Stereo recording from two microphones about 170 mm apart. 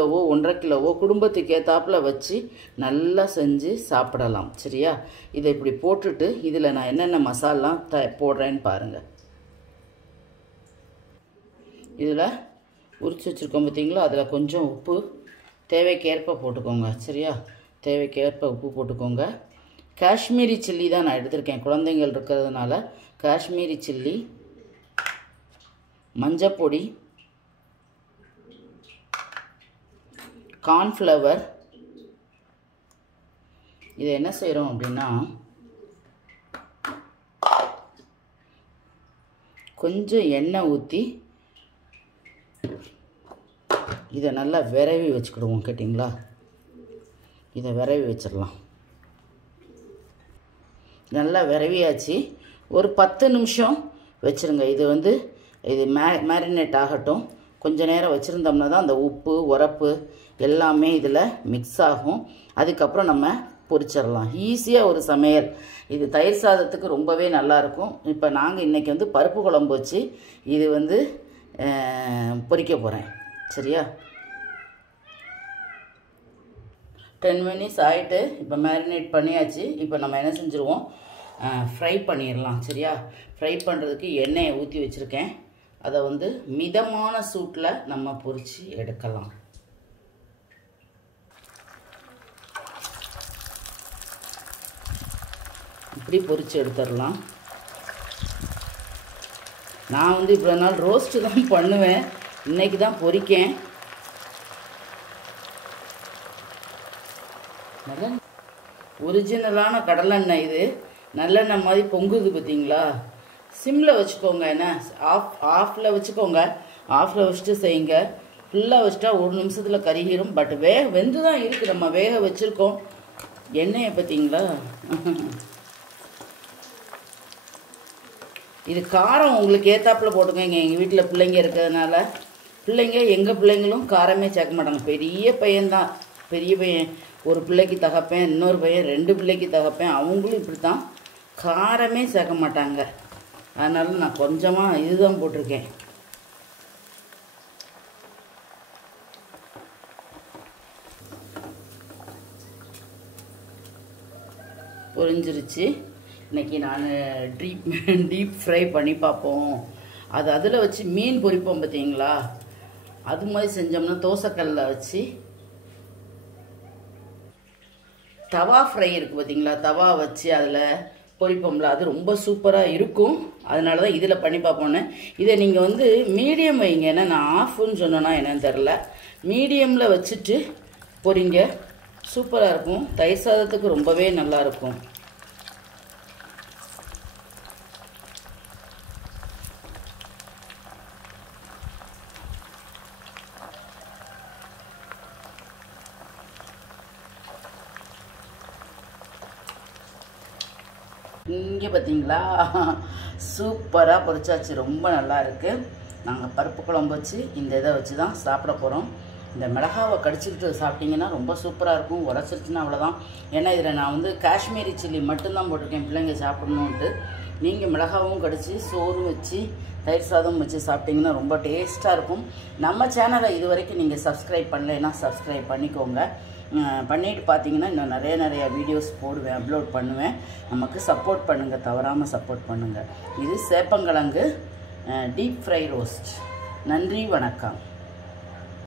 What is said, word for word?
கிலோவோ ஒன்றரை கிலோவோ குடும்பத்துக்கு ஏற்றாப்புல வச்சு நல்லா செஞ்சு சாப்பிடலாம். சரியா? இதை இப்படி போட்டுட்டு இதில் நான் என்னென்ன மசாலா த போடுறேன்னு பாருங்கள். இதில் உரிச்சு வச்சுருக்கோம் பார்த்தீங்களா, அதில் கொஞ்சம் உப்பு தேவைக்கேற்ப போட்டுக்கோங்க. சரியா? தேவைக்கேற்ப உப்பு போட்டுக்கோங்க. காஷ்மீரி சில்லி தான் நான் எடுத்திருக்கேன், குழந்தைங்கள் இருக்கிறதுனால காஷ்மீரி சில்லி. மஞ்சப்பொடி, கார்ன்ஃப்ளவர். இதை என்ன செய்கிறோம் அப்படின்னா கொஞ்சம் எண்ணெய் ஊற்றி இதை நல்லா விரவி வச்சுக்கிடுவோம். கேட்டிங்களா? இதை விரவி வச்சிடலாம். நல்லா விரவியாச்சு. ஒரு பத்து நிமிஷம் வச்சுருங்க. இது வந்து இது மே மேரினேட் ஆகட்டும். கொஞ்சம் நேரம் வச்சுருந்தோம்னா தான் அந்த உப்பு உரப்பு எல்லாமே இதில் மிக்ஸ் ஆகும். அதுக்கப்புறம் நம்ம பொரிச்சிடலாம். ஈஸியாக ஒரு சமையல். இது தயிர் சாதத்துக்கு ரொம்பவே நல்லாயிருக்கும். இப்போ நாங்கள் இன்றைக்கி வந்து பருப்பு குழம்பு வச்சு இது வந்து பொரிக்க போகிறேன். சரியா? டென் மினிட்ஸ் ஆகிட்டு இப்போ மேரினேட் பண்ணியாச்சு. இப்போ நம்ம என்ன செஞ்சுருவோம், ஃப்ரை பண்ணிடலாம். சரியா? ஃப்ரை பண்ணுறதுக்கு எண்ணெயை ஊற்றி வச்சுருக்கேன். அதை வந்து மிதமான சூட்டில் நம்ம பொரித்து எடுக்கலாம். இப்படி பொரித்து எடுத்துடலாம். நான் வந்து இவ்வளோ நாள் ரோஸ்ட்டு தான் பண்ணுவேன், இன்றைக்கி தான் பொரிக்கேன். ஒரிஜினலான கடலெண்ணெய் இது. நல்லெண்ணெய் மாதிரி பொங்குது பார்த்தீங்களா? சிம்மில் வச்சுக்கோங்க. என்ன ஆஃப் ஆஃபில் வச்சுக்கோங்க. ஆஃபில் வச்சுட்டு செய்யுங்க. ஃபுல்லாக வச்சுட்டா ஒரு நிமிஷத்தில் கருகிரும். பட் வே வெந்து தான் இருக்குது, நம்ம வேக வச்சுருக்கோம். எண்ணெயை பார்த்தீங்களா? இது காரம் உங்களுக்கு ஏற்றாப்பில் போட்டுக்கோங்க. எங்கள் வீட்டில் பிள்ளைங்க இருக்கிறதுனால பிள்ளைங்க எங்கள் பிள்ளைங்களும் காரமே சேர்க்க மாட்டாங்க. பெரிய பையன்தான், பெரிய பையன் ஒரு பிள்ளைக்கு தகப்பேன், இன்னொரு பையன் ரெண்டு பிள்ளைக்கு தகப்பேன். அவங்களும் இப்படி தான் காரமே சேர்க்க மாட்டாங்க. அதனால நான் கொஞ்சமாக இதுதான் போட்டிருக்கேன். பொரிஞ்சிருச்சு. இன்றைக்கி நான் டீப் டீப் ஃப்ரை பண்ணி பார்ப்போம். அது அதில் வச்சு மீன் பொரிப்போம் பார்த்தீங்களா, அது மாதிரி செஞ்சோம்னா தோசைக்கல்லில் வச்சு தவா ஃப்ரை இருக்குது பார்த்தீங்களா, தவா வச்சு அதில் பொரிப்போம்ல, அது ரொம்ப சூப்பராக இருக்கும். அதனால தான் இதில் பண்ணி பார்ப்போன்னு. இதை நீங்கள் வந்து மீடியம் வைங்க. ஏன்னா நான் ஆஃப்னு சொன்னேன்னா என்னன்னு தெரில. மீடியமில் வச்சுட்டு பொரிங்க, சூப்பராக இருக்கும். தயிர் சாதத்துக்கு ரொம்பவே நல்லாயிருக்கும். இங்கே பார்த்தீங்களா, சூப்பராக பொரிச்சாச்சு. ரொம்ப நல்லா இருக்குது. நாங்கள் பருப்பு குழம்பு வச்சு இந்த இதை வச்சு தான் சாப்பிட போகிறோம். இந்த மிளகாவை கடிச்சிக்கிட்டு சாப்பிட்டிங்கன்னா ரொம்ப சூப்பராக இருக்கும். உரைச்சிருச்சுன்னா அவ்வளோதான். ஏன்னா இதில் நான் வந்து காஷ்மீரி சில்லி மட்டும்தான் போட்டிருக்கேன் பிள்ளைங்க சாப்பிடணுன்ட்டு. நீங்கள் மிளகாவும் கடிச்சு சோறும் வச்சு தயிர் சாதம் வச்சு சாப்பிட்டிங்கன்னா ரொம்ப டேஸ்ட்டாக இருக்கும். நம்ம சேனலை இது வரைக்கும் நீங்கள் சப்ஸ்கிரைப் பண்ணலைன்னா சப்ஸ்கிரைப் பண்ணிக்கோங்க. பண்ணிட்டு பார்த்தீங்கன்னா இன்னும் நிறைய நிறைய வீடியோஸ் போடுவேன், அப்லோட் பண்ணுவேன். நமக்கு சப்போர்ட் பண்ணுங்கள், தவறாமல் சப்போர்ட் பண்ணுங்கள். இது சேப்பங்கிழங்கு டீப் ஃப்ரை ரோஸ்ட். நன்றி, வணக்கம்.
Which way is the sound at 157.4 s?
55° right (ahead or behind).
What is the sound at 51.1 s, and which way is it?
Speech, 45° right (ahead or behind).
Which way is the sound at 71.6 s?
45° right (ahead or behind).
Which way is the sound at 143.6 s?
60° right (ahead or behind).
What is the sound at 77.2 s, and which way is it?
Speech, 35° right (ahead or behind).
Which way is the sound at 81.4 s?
60° right (ahead or behind).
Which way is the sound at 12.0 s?
55° right (ahead or behind).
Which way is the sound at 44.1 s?
40° right (ahead or behind).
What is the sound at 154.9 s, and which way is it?
A man's voice, 55° right (ahead or behind).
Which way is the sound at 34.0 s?
60° right (ahead or behind).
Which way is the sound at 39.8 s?
55° right (ahead or behind).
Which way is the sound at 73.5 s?
45° right (ahead or behind).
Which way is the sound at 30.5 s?
55° right (ahead or behind).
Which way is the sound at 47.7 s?
45° right (ahead or behind).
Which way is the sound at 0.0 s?
50° right (ahead or behind).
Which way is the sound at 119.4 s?
50° right (ahead or behind).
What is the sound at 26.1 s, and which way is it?
Speech, 55° right (ahead or behind).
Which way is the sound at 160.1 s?
55° right (ahead or behind).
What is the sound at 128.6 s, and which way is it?
A woman's voice, 55° right (ahead or behind).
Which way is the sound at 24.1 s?
60° right (ahead or behind).